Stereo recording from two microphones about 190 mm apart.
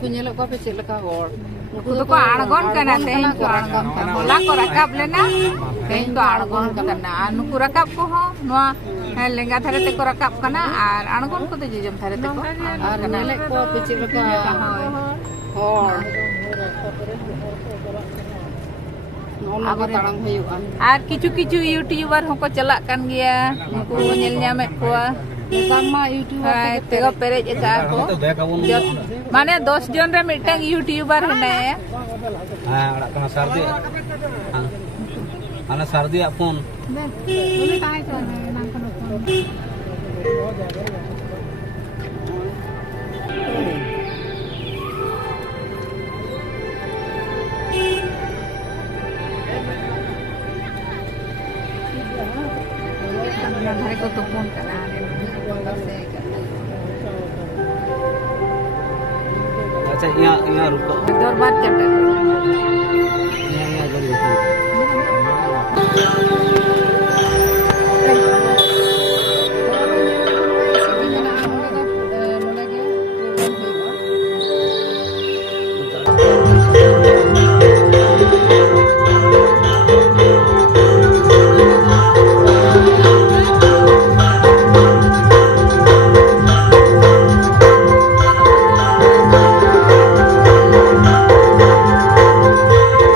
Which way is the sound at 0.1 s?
25° right (ahead or behind).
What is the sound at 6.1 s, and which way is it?
Speech, centre (ahead or behind).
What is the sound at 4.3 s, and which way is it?
Speech, centre (ahead or behind).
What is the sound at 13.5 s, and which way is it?
Speech, 30° right (ahead or behind).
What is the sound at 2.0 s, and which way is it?
Speech, centre (ahead or behind).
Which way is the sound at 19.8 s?
30° right (ahead or behind).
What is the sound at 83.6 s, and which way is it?
Music, 20° right (ahead or behind).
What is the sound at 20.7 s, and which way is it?
Speech, centre (ahead or behind).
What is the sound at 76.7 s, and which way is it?
Music, 40° right (ahead or behind).